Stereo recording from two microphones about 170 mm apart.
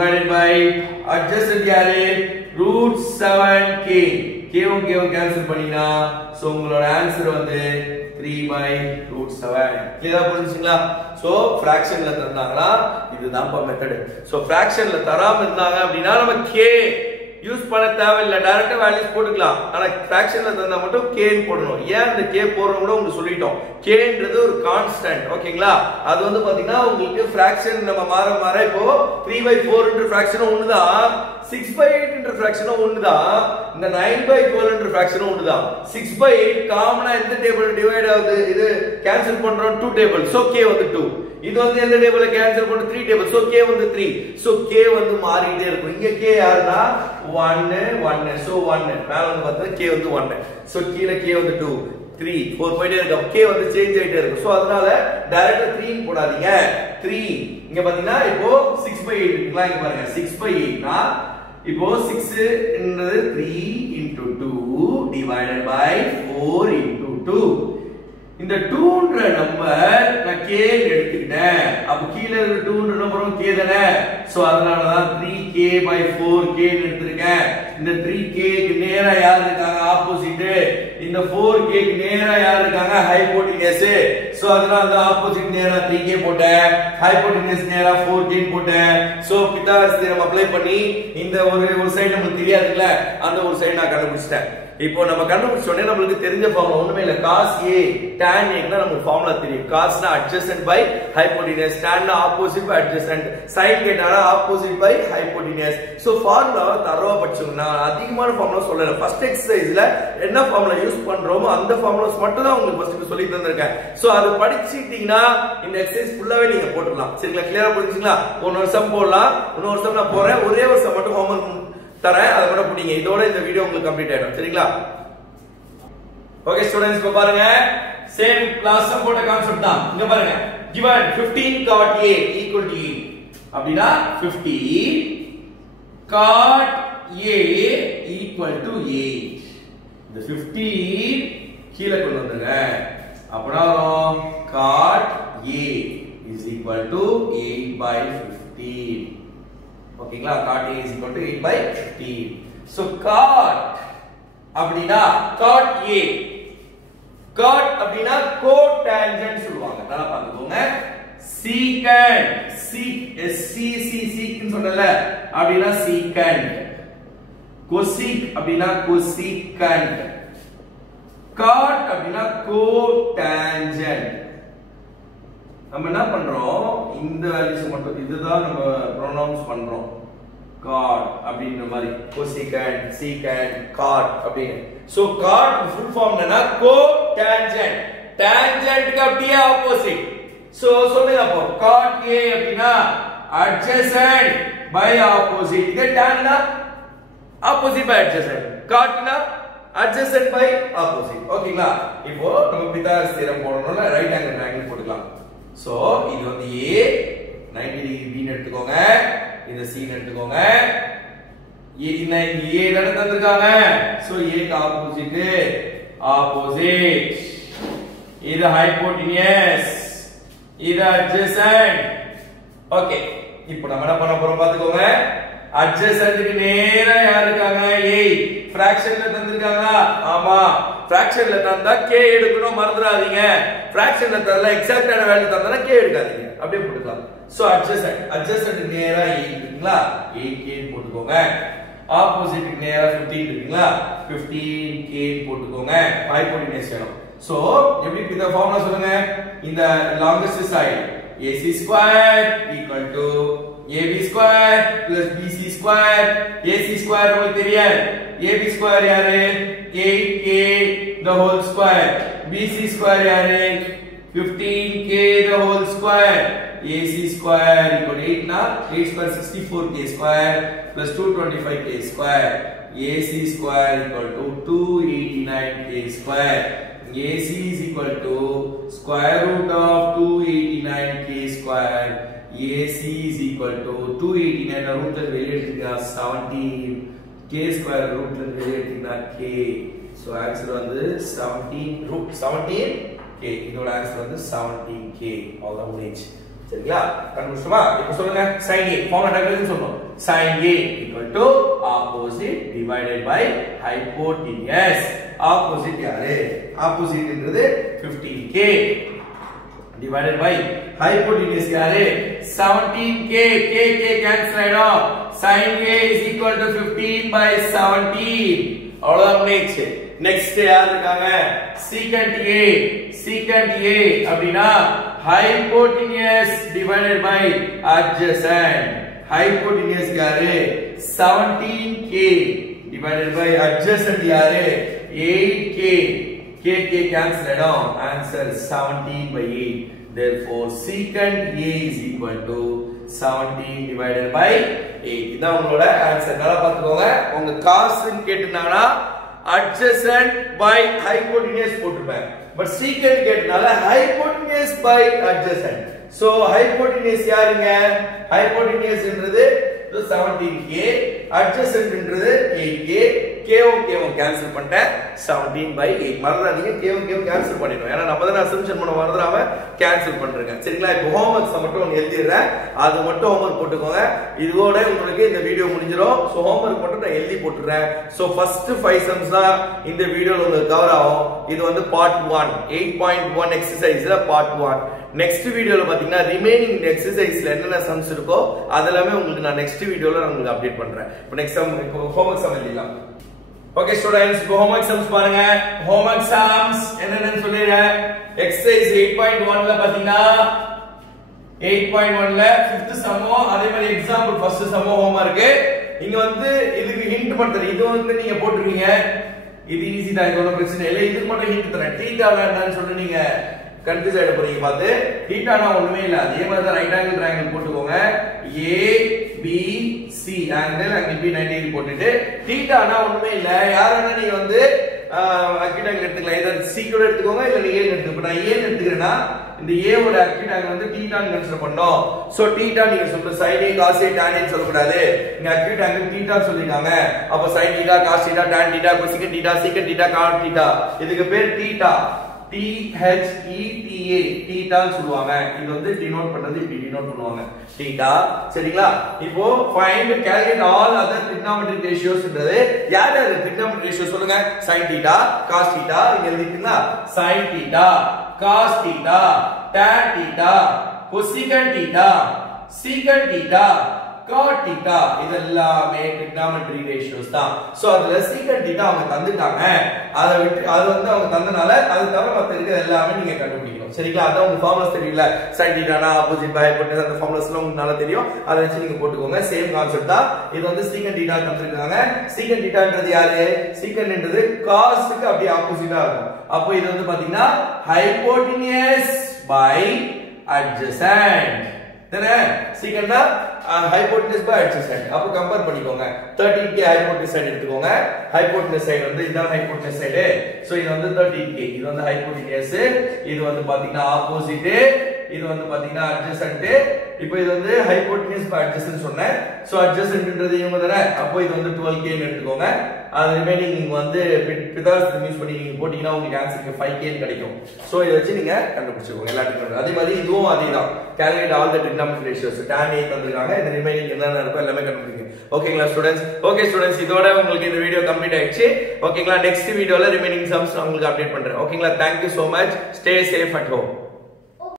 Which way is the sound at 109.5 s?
15° right (ahead or behind).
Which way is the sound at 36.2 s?
5° right (ahead or behind).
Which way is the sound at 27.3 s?
10° right (ahead or behind).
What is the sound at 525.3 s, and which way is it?
A man's voice, 20° right (ahead or behind).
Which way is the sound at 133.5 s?
25° right (ahead or behind).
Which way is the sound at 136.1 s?
25° right (ahead or behind).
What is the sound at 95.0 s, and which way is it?
A man's voice, 10° right (ahead or behind).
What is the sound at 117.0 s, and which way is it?
A man's voice, 10° right (ahead or behind).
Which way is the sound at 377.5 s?
15° right (ahead or behind).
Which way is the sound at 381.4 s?
10° right (ahead or behind).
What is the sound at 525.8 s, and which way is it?
A man's voice, 5° right (ahead or behind).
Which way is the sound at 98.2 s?
10° right (ahead or behind).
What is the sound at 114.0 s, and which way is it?
A man's voice, 10° right (ahead or behind).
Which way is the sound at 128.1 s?
30° right (ahead or behind).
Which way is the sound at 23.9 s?
5° right (ahead or behind).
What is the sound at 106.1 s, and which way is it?
Speech, 20° right (ahead or behind).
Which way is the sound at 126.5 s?
20° right (ahead or behind).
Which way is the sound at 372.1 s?
15° right (ahead or behind).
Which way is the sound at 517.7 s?
10° right (ahead or behind).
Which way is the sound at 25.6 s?
5° right (ahead or behind).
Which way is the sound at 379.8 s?
15° right (ahead or behind).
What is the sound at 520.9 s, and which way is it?
A man's voice, 10° right (ahead or behind).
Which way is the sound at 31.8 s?
5° right (ahead or behind).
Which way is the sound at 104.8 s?
20° right (ahead or behind).